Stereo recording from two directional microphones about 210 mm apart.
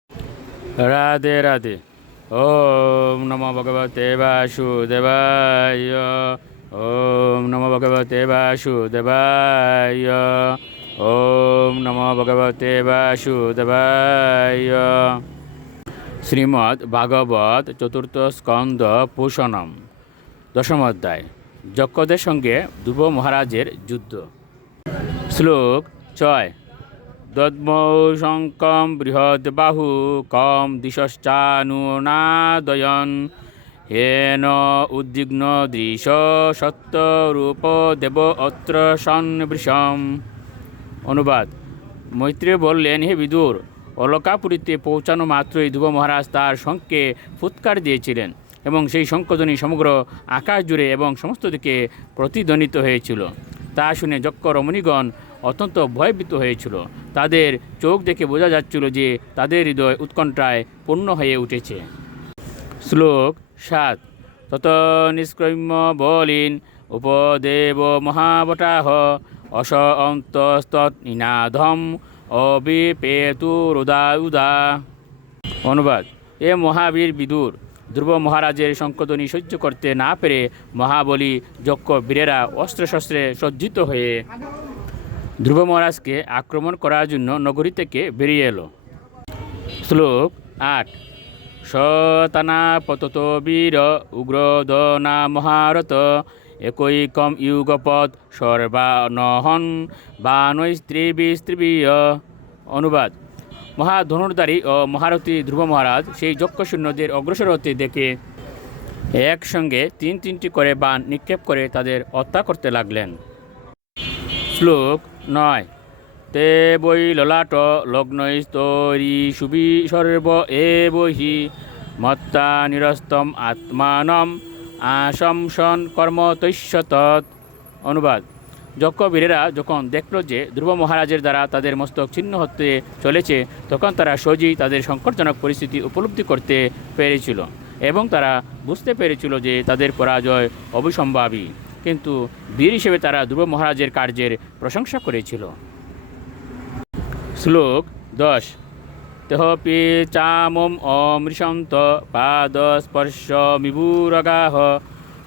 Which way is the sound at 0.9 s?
60° left (ahead or behind).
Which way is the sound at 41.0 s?
55° left (ahead or behind).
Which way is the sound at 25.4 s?
55° left (ahead or behind).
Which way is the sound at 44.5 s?
50° left (ahead or behind).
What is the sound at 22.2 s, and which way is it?
Speech, 50° left (ahead or behind).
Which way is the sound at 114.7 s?
50° left (ahead or behind).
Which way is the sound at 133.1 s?
50° left (ahead or behind).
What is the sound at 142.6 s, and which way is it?
Speech, 55° left (ahead or behind).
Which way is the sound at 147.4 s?
55° left (ahead or behind).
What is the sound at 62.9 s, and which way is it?
Speech, 55° left (ahead or behind).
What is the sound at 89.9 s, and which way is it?
Speech, 55° left (ahead or behind).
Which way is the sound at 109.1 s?
40° left (ahead or behind).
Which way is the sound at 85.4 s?
55° left (ahead or behind).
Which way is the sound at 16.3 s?
55° left (ahead or behind).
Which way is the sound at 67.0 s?
55° left (ahead or behind).